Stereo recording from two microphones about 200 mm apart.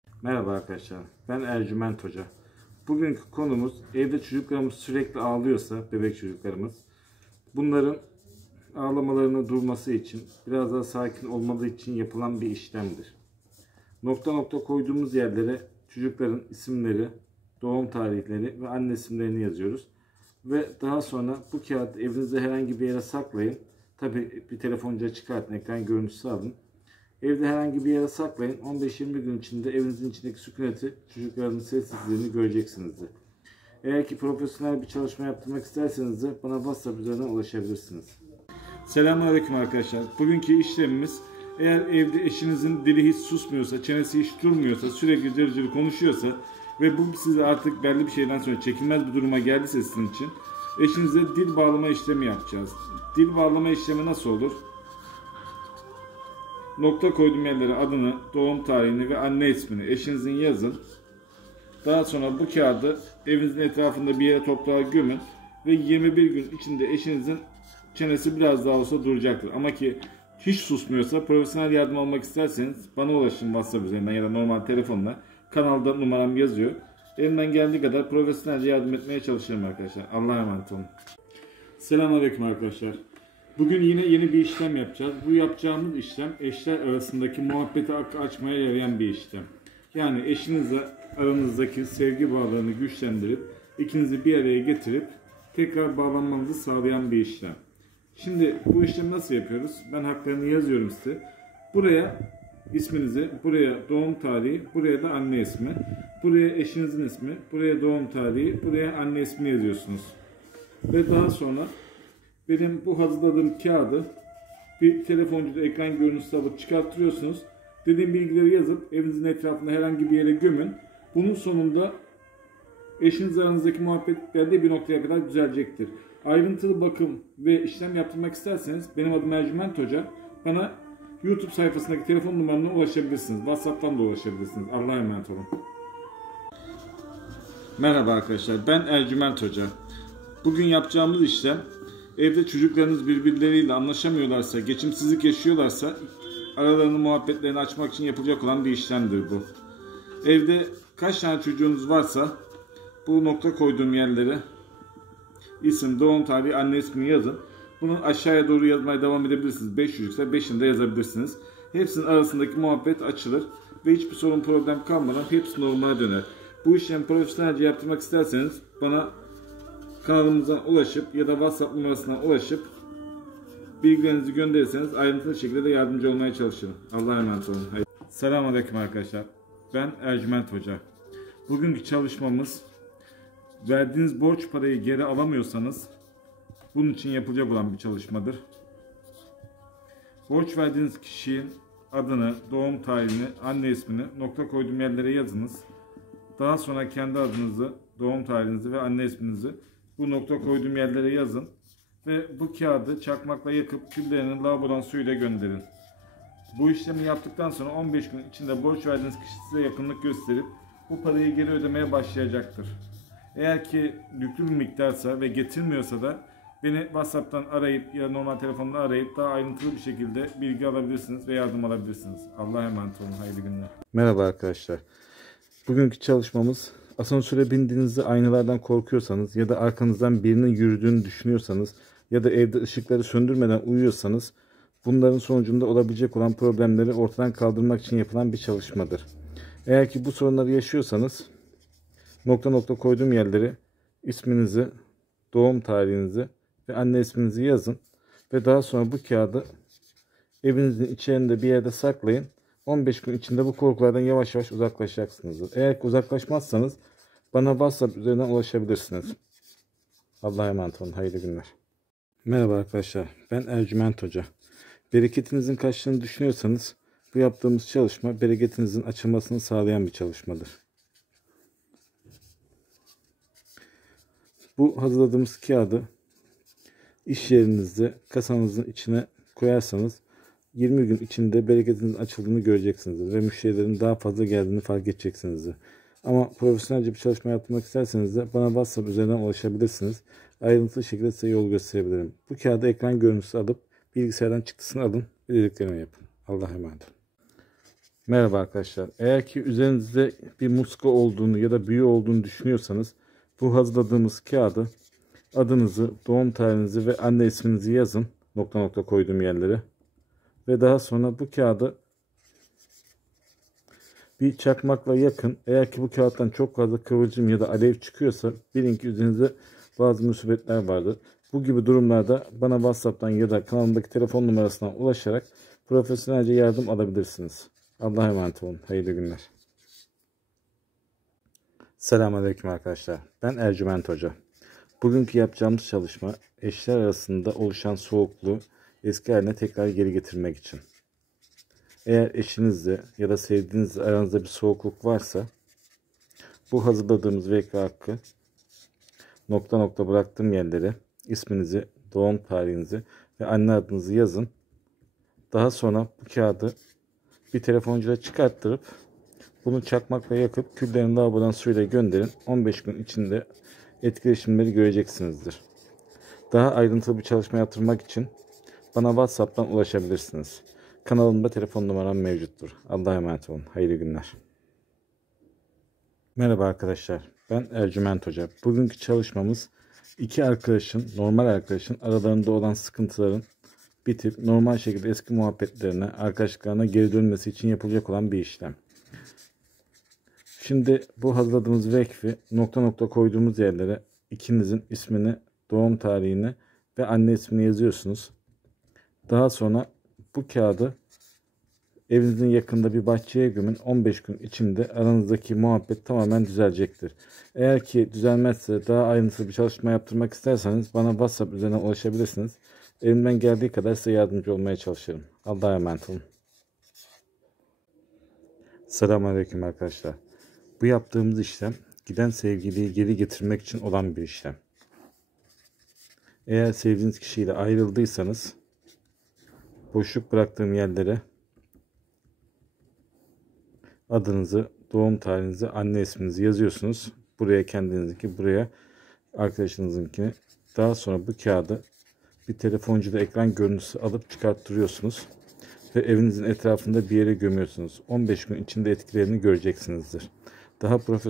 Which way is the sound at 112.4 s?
40° left (ahead or behind).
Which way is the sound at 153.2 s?
40° left (ahead or behind).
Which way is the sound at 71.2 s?
50° left (ahead or behind).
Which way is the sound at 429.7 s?
Centre (ahead or behind).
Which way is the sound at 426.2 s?
5° right (ahead or behind).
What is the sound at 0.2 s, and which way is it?
Speech, centre (ahead or behind).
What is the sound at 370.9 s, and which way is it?
Speech, 10° left (ahead or behind).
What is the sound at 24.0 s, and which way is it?
Speech, centre (ahead or behind).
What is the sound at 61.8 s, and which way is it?
A man's voice, 50° left (ahead or behind).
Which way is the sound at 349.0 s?
5° right (ahead or behind).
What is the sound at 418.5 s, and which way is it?
A man's voice, 5° right (ahead or behind).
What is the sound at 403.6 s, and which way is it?
Speech, 15° left (ahead or behind).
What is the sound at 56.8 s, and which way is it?
A man's voice, 45° left (ahead or behind).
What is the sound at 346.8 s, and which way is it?
Speech, 5° right (ahead or behind).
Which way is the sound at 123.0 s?
45° left (ahead or behind).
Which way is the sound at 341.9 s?
10° right (ahead or behind).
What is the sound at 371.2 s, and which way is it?
Speech, centre (ahead or behind).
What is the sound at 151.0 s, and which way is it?
A man's voice, 45° left (ahead or behind).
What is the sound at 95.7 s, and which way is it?
Speech, 40° left (ahead or behind).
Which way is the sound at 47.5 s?
45° left (ahead or behind).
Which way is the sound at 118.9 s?
40° left (ahead or behind).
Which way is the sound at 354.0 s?
10° left (ahead or behind).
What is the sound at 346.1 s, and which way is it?
Writing, 5° right (ahead or behind).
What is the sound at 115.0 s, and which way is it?
A man's voice, 45° left (ahead or behind).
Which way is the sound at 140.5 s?
50° left (ahead or behind).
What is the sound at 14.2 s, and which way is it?
Speech, centre (ahead or behind).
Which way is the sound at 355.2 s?
5° right (ahead or behind).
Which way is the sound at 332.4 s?
10° right (ahead or behind).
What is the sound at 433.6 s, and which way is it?
Speech, 5° right (ahead or behind).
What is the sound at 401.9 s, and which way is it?
Speech, 10° left (ahead or behind).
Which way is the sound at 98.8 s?
40° left (ahead or behind).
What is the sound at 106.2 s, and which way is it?
Speech, 40° left (ahead or behind).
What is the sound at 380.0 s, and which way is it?
Speech, centre (ahead or behind).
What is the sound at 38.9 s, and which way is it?
A man's voice, 50° left (ahead or behind).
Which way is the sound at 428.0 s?
15° left (ahead or behind).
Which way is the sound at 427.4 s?
5° right (ahead or behind).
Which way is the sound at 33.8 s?
Centre (ahead or behind).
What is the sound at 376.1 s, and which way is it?
Speech, 5° right (ahead or behind).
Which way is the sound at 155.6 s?
45° left (ahead or behind).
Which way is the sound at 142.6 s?
45° left (ahead or behind).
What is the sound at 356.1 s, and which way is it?
Speech, 5° right (ahead or behind).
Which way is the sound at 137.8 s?
45° left (ahead or behind).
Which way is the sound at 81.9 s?
40° left (ahead or behind).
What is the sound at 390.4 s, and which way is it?
Speech, 5° left (ahead or behind).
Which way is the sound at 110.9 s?
40° left (ahead or behind).